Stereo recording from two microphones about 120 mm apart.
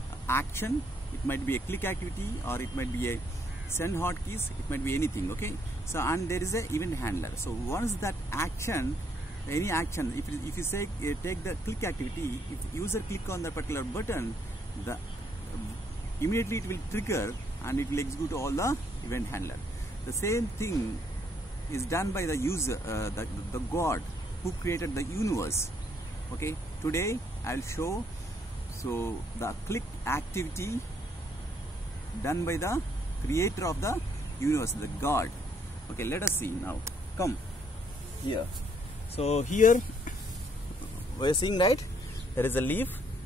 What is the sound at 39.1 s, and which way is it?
Speech, 60° left (ahead or behind).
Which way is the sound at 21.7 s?
20° left (ahead or behind).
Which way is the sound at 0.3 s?
20° left (ahead or behind).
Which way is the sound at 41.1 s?
40° left (ahead or behind).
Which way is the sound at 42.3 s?
15° left (ahead or behind).